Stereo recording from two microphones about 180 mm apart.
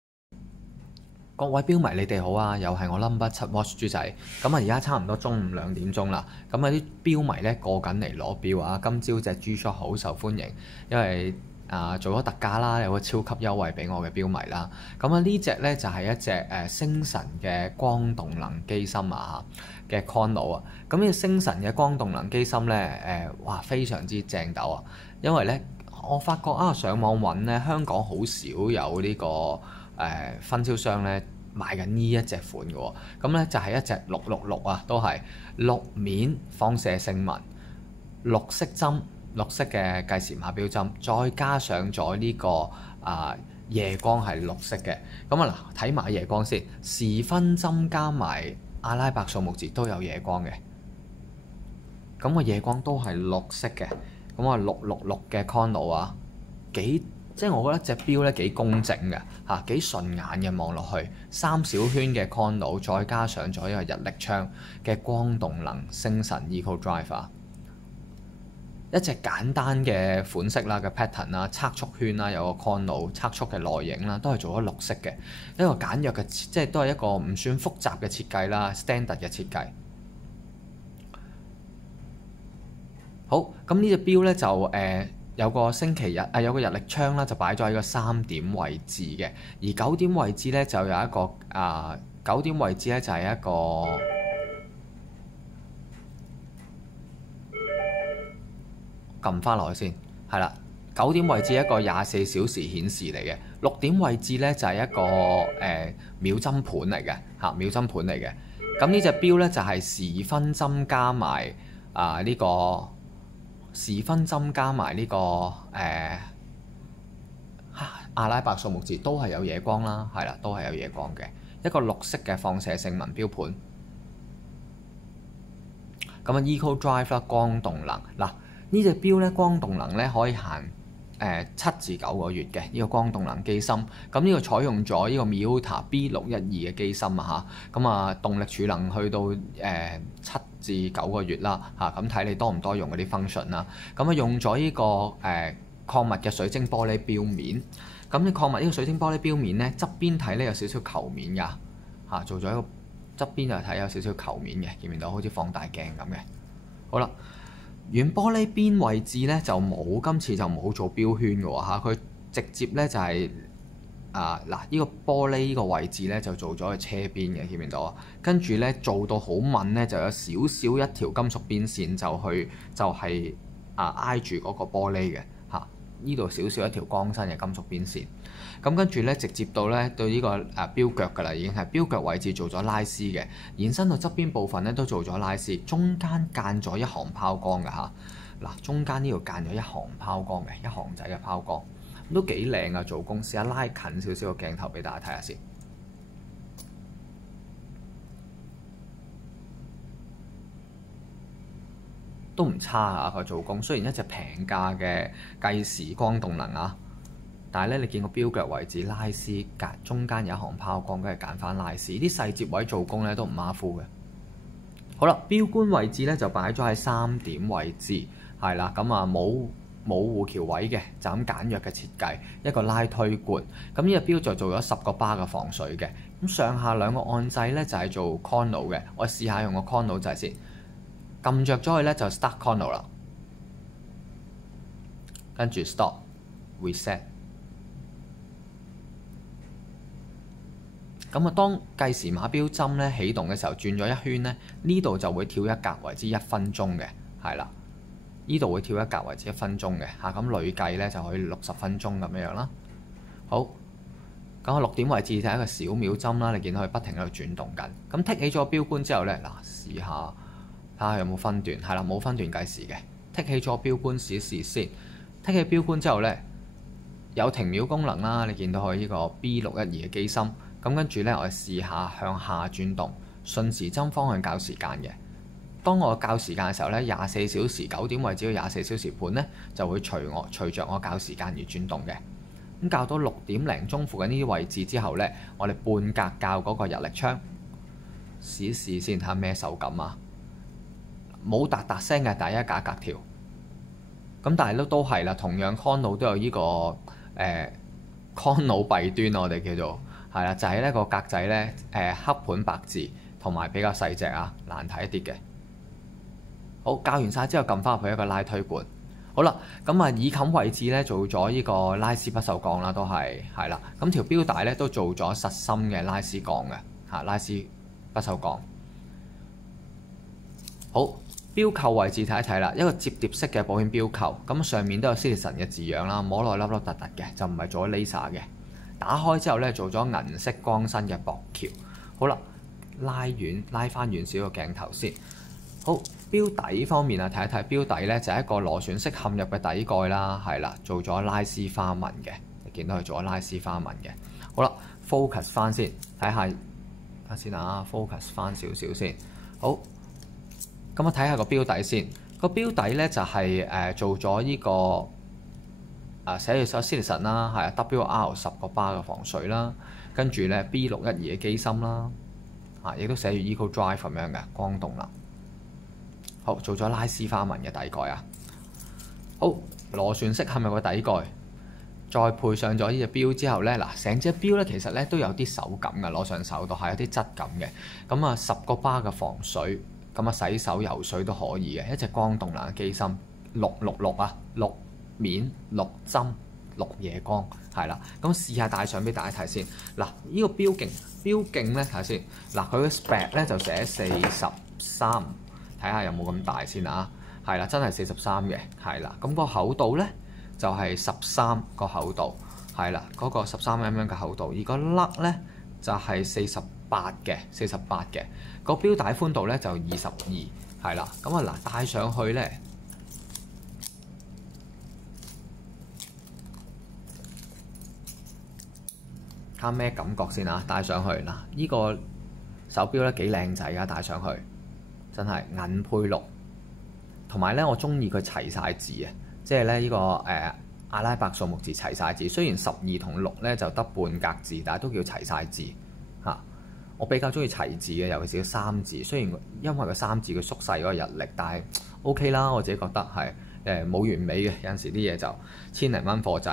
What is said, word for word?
各位標迷，你哋好啊！又係我 number 七 watch 豬仔。咁啊，而家差唔多中午兩點鐘啦。咁啊，啲標迷咧過緊嚟攞標啊！今朝隻 G-Shock 好受歡迎，因為啊、呃、做咗特價啦，有個超級優惠俾我嘅標迷啦。咁啊，呢隻咧就係、是、一隻誒、呃、星辰嘅光動能機芯啊嘅 Cono 啊。咁呢個星辰嘅光動能機芯咧，誒、呃、哇非常之正斗啊！因為咧我發覺啊，上網揾咧香港好少有呢、這個。誒、呃、分銷商咧賣緊呢一隻款嘅喎，咁咧就係一隻六六六啊，都係綠面放射性紋、綠色針、綠色嘅計時碼錶針，再加上咗呢、這個啊、呃、夜光係綠色嘅。咁啊嗱，睇埋夜光先，時分針加埋阿拉伯數目字都有夜光嘅。咁個夜光都係綠色嘅。咁啊六六六嘅 Cono 啊，幾〜即係我覺得隻錶咧幾工整嘅嚇，幾順眼嘅望落去，三小圈嘅 Cono 再加上咗一個日曆窗嘅光動能星辰 Eco Drive， 一隻簡單嘅款式啦嘅 pattern 啦，測速圈啦，有個 Cono 測速嘅內影啦，都係做咗綠色嘅，一個簡約嘅，即係都係一個唔算複雜嘅設計啦 ，standard 嘅設計。好，咁呢隻錶咧就誒。呃有個星期日啊，有個日曆窗啦，就擺咗喺個三點位置嘅，而九點位置咧就有一個啊，九點位置咧就係一個撳翻落去先，係啦，九點位置一個廿四小時顯示嚟嘅，六點位置咧就係一個誒、呃、秒針盤嚟嘅嚇，秒針盤嚟嘅。咁呢隻錶咧就係時分針加埋啊呢個。時分針加埋呢、這個誒、呃、阿拉伯數目字都係有夜光啦，係啦，都係有夜光嘅一個綠色嘅放射性紋錶盤。咁啊 Eco Drive 啦，光動能嗱呢隻錶咧，光動能咧可以行誒七至九個月嘅呢、這個光動能機芯。咁呢個採用咗呢個 Miyota B 六一二嘅機芯啊嚇，咁啊動力儲能去到誒七。呃至九個月啦，嚇咁睇你多唔多用嗰啲 function 啦。咁啊用咗呢、這個誒、呃、礦物嘅水晶玻璃錶面。咁你礦物呢個水晶玻璃錶面咧，側邊睇咧有少少球面㗎，嚇、啊、做咗一個側邊就睇有少少球面嘅，見唔見到好似放大鏡咁嘅。好啦，圓玻璃邊位置咧就冇，今次就冇做錶圈嘅喎嚇，佢直接咧就係、是。啊嗱，呢個玻璃呢個位置咧就做咗個車邊嘅，見唔見到啊？跟住咧做到好敏咧，就有少少一條金屬邊線就去就係、是、啊挨住嗰個玻璃嘅嚇，呢度少少一條光身嘅金屬邊線。咁跟住咧直接到咧對呢個誒錶腳㗎啦，已經係錶腳位置做咗拉絲嘅，延伸到側邊部分咧都做咗拉絲，中間間咗一行拋光嘅嚇。嗱、啊，中間呢度間咗一行拋光嘅，一行仔嘅拋光。都幾靚啊！做工，試下拉近少少個鏡頭俾大家睇下先。都唔差啊！佢做工雖然一隻平價嘅計時光動能啊，但係咧你見個錶腳位置拉絲隔中間有一行拋光，跟住揀翻拉絲，啲細節位做工咧都唔馬虎嘅。好啦，錶冠位置咧就擺咗喺三點位置，係啦，咁啊冇。冇護橋位嘅，就咁簡約嘅設計，一個拉推罐。咁呢隻錶就做咗十個巴嘅防水嘅。咁上下兩個按掣咧就係做 Cono 嘅。我試下用個 Cono 掣先，撳着咗佢咧就 Start Cono 啦，跟住 Stop Reset。 咁啊，當計時碼錶針咧起動嘅時候，轉咗一圈咧，呢度就會跳一格為之一分鐘嘅，係啦。呢度會跳一格為之一分鐘嘅嚇，咁累計咧就可以六十分鐘咁樣啦。好，咁啊六點位置就係一個小秒針啦，你見到佢不停喺度轉動緊。咁剔起咗錶冠之後咧，嗱試下睇下有冇分段，係啦，冇分段計時嘅。剔起咗錶冠試一試先，剔起錶冠之後咧有停秒功能啦，你見到佢呢個 B 六一二嘅機芯。咁跟住咧，我哋試下向下轉動，順時針方向校時間嘅。當我校時間嘅時候咧，廿四小時九點位置嘅廿四小時盤咧，就會隨我隨著我校時間而轉動嘅。咁校到六點零鐘附近呢啲位置之後咧，我哋半格校嗰個日曆槍，試一試先睇下咩手感啊！冇嗒嗒聲嘅，第一格格條。咁但係都都係啦，同樣 Chrono 都有呢、這個誒 Chrono弊端，我哋叫做。係啦，就係、是、呢個格仔咧，誒黑盤白字，同埋比較細隻啊，難睇一啲嘅。好，校完晒之後，撳翻入去一個拉推盤。好啦，咁啊耳冚位置咧做咗呢個拉絲不鏽鋼啦，都係係啦。咁條錶帶咧都做咗實心嘅拉絲鋼嘅嚇，拉絲不鏽鋼。好，錶扣位置睇一睇啦，一個摺疊式嘅保險錶扣，咁上面都有 Citizen 嘅字樣啦，摸落去粒粒突突嘅，就唔係做咗 laser 嘅。打開之後咧，做咗銀色光身嘅薄橋。好啦，拉遠拉翻遠少個鏡頭先。好，錶底方面啊，睇一睇錶底咧，就係一個螺旋式嵌入嘅底蓋啦，係啦，做咗拉絲花紋嘅。你見到佢做咗拉絲花紋嘅。好啦 ，focus 翻先，睇下睇下先啊 ，focus 翻少少先。好，咁我睇下個錶底先。個錶底咧就係、是、誒、呃、做咗呢、這個。啊，寫住咗 Citizen 啦，係啊 W R 十個巴嘅防水啦，跟住咧 B 六一二嘅機芯啦，啊，亦都寫住 Eco Drive 咁樣嘅光動能。好，做咗拉絲花紋嘅底蓋啊。好，螺旋式嵌入個底蓋，再配上咗呢隻錶之後咧，嗱，成隻錶咧其實咧都有啲手感嘅，攞上手度係有啲質感嘅。咁啊，十個巴嘅防水，咁啊洗手游水都可以嘅，一隻光動能嘅機芯，六六六啊，六。面綠針綠夜光係啦，咁試下戴上俾大家睇先。嗱，呢個錶徑錶徑咧睇下先。嗱，佢嘅 spec 咧就寫四十三，睇下有冇咁大先啊。係啦，真係四十三嘅，係啦。咁個厚度咧就係十三個厚度，係啦，嗰個十三 mm 嘅厚度。而個粒咧就係四十八嘅，四十八嘅。個錶帶寬度咧就二十二，係啦。咁啊嗱，戴上去咧。睇下咩感覺先啊！戴上去嗱，呢個手錶咧幾靚仔啊！戴上去真係銀配綠，同埋咧我中意佢齊晒字啊！即係咧呢個誒、呃、阿拉伯數目字齊晒字。雖然十二同六咧就得半格字，但係都叫齊晒字嚇、啊。我比較中意齊字嘅，尤其是個三字。雖然因為個三字佢縮細嗰個日曆，但係 OK 啦，我自己覺得係誒冇完美嘅。有陣時啲嘢就千零蚊貨仔。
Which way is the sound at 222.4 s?
20° right (ahead or behind).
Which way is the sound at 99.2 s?
5° right (ahead or behind).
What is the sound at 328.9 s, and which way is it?
Speech, 5° right (ahead or behind).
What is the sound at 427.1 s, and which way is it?
Speech, 10° right (ahead or behind).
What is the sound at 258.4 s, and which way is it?
Speech, 5° right (ahead or behind).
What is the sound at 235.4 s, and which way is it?
Speech, 5° right (ahead or behind).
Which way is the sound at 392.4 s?
10° right (ahead or behind).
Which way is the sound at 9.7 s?
5° left (ahead or behind).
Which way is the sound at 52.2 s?
5° right (ahead or behind).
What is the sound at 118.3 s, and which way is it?
Speech, 15° left (ahead or behind).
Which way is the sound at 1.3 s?
Centre (ahead or behind).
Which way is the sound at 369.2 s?
10° right (ahead or behind).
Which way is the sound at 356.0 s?
10° right (ahead or behind).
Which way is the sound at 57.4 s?
10° left (ahead or behind).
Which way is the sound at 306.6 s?
5° right (ahead or behind).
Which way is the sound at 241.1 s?
5° right (ahead or behind).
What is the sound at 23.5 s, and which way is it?
Speech, centre (ahead or behind).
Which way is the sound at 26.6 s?
10° right (ahead or behind).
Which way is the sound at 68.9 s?
Centre (ahead or behind).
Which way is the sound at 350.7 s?
5° right (ahead or behind).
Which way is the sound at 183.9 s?
15° left (ahead or behind).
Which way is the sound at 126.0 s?
5° right (ahead or behind).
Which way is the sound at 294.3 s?
5° right (ahead or behind).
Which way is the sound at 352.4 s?
Centre (ahead or behind).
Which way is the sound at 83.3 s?
Centre (ahead or behind).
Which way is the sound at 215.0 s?
5° right (ahead or behind).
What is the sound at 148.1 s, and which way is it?
Speech, 5° right (ahead or behind).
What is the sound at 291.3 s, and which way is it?
Speech, 5° right (ahead or behind).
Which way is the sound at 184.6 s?
5° left (ahead or behind).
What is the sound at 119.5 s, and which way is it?
Speech, centre (ahead or behind).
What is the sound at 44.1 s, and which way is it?
Speech, 5° left (ahead or behind).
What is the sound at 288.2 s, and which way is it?
Speech, 5° right (ahead or behind).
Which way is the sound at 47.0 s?
5° right (ahead or behind).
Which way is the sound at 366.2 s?
5° right (ahead or behind).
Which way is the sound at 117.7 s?
5° right (ahead or behind).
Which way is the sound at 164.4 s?
5° left (ahead or behind).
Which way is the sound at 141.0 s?
Centre (ahead or behind).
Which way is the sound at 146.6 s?
15° left (ahead or behind).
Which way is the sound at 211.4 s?
10° right (ahead or behind).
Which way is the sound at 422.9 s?
10° right (ahead or behind).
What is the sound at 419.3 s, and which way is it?
Speech, 10° right (ahead or behind).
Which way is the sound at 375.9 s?
5° left (ahead or behind).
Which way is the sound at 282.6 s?
5° right (ahead or behind).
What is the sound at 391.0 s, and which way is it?
Speech, 5° left (ahead or behind).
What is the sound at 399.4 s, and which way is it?
Speech, 5° right (ahead or behind).